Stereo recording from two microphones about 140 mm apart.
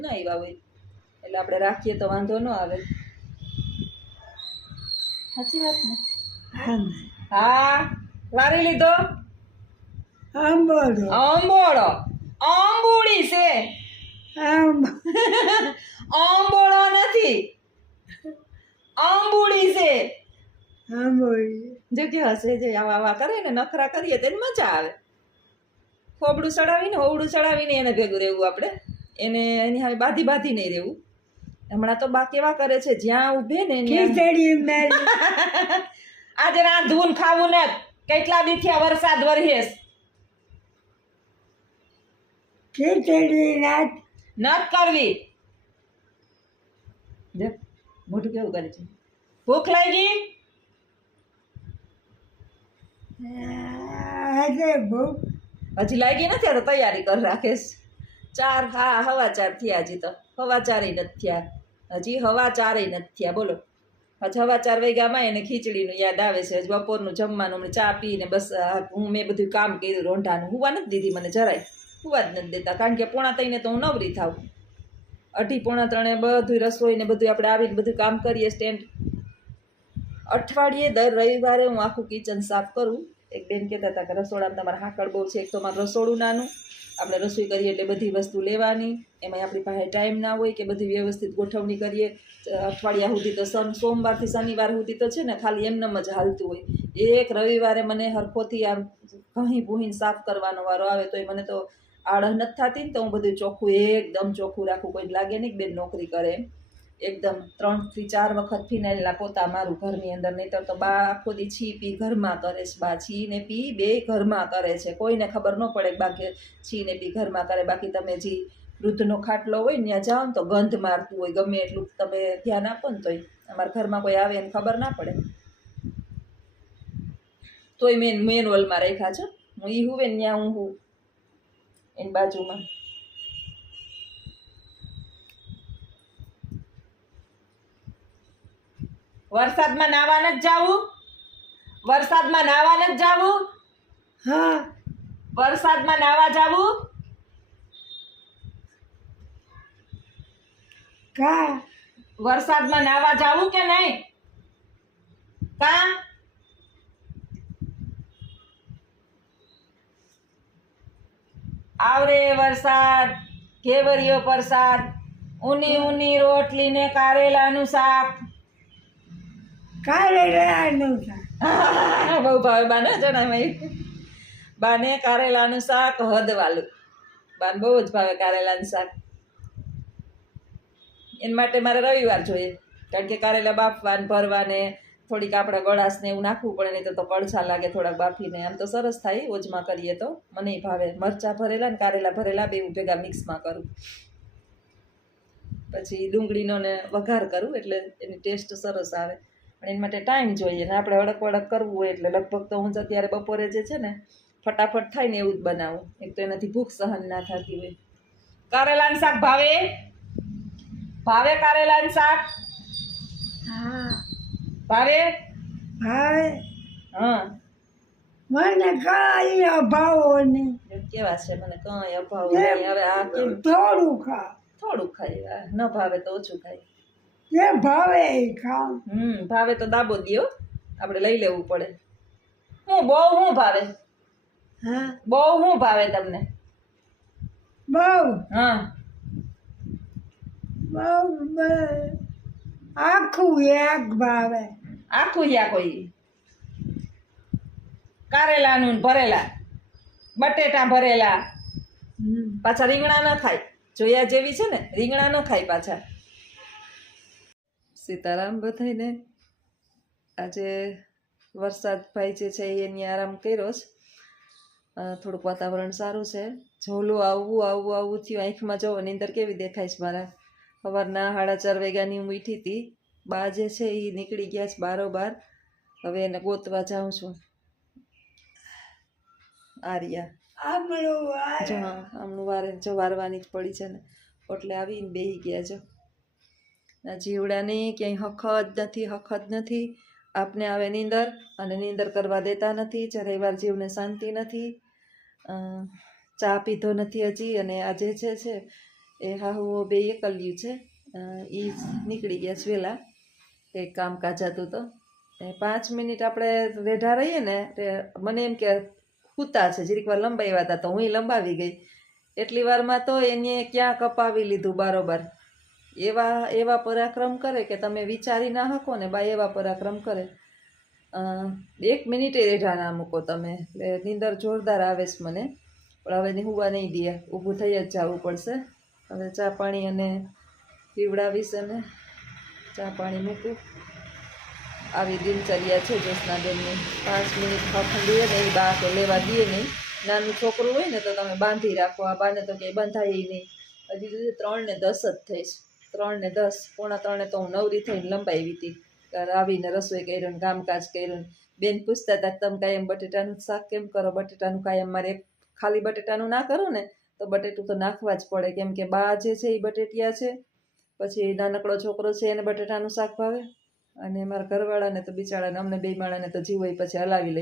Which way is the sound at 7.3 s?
25° right (ahead or behind).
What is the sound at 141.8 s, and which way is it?
A man's voice, 20° right (ahead or behind).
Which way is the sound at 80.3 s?
25° right (ahead or behind).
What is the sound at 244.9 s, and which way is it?
A man's voice, 15° right (ahead or behind).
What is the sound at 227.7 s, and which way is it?
Speech, 5° right (ahead or behind).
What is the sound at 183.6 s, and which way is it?
Speech, 25° right (ahead or behind).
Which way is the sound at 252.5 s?
20° right (ahead or behind).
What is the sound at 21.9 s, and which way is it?
A woman's voice, 35° right (ahead or behind).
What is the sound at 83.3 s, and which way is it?
A man's voice, 35° right (ahead or behind).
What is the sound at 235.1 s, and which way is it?
A man's voice, 15° right (ahead or behind).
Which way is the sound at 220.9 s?
25° right (ahead or behind).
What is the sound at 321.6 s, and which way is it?
Speech, 20° right (ahead or behind).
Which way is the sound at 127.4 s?
20° right (ahead or behind).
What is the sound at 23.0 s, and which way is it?
A woman's voice, 30° right (ahead or behind).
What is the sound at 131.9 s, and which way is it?
Speech, 15° right (ahead or behind).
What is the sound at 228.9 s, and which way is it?
Speech, 20° right (ahead or behind).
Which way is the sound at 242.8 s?
10° left (ahead or behind).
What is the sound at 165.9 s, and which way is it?
Speech, 20° right (ahead or behind).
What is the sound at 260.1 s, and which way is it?
Speech, 10° right (ahead or behind).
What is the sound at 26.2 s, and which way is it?
A woman's voice, 30° right (ahead or behind).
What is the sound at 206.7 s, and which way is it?
Speech, 10° right (ahead or behind).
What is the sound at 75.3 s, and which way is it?
A man's voice, 25° right (ahead or behind).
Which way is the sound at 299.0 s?
20° right (ahead or behind).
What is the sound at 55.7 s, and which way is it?
A woman's voice, 30° right (ahead or behind).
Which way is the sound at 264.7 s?
15° right (ahead or behind).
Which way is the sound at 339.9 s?
20° right (ahead or behind).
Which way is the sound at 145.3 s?
15° right (ahead or behind).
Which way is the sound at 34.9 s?
25° right (ahead or behind).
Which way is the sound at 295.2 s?
20° right (ahead or behind).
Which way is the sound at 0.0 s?
25° right (ahead or behind).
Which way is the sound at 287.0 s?
5° right (ahead or behind).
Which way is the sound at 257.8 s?
15° right (ahead or behind).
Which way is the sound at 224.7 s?
20° right (ahead or behind).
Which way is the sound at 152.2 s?
15° right (ahead or behind).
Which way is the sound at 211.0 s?
15° right (ahead or behind).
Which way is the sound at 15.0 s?
20° right (ahead or behind).